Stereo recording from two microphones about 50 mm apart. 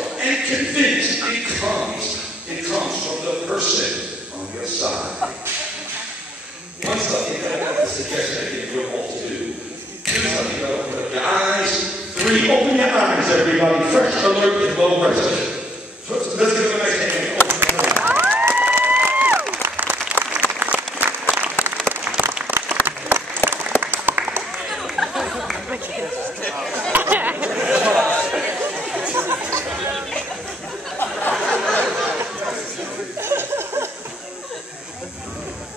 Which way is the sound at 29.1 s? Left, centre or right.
Right.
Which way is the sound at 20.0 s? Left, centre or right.
Right.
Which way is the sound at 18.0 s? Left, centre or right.
Right.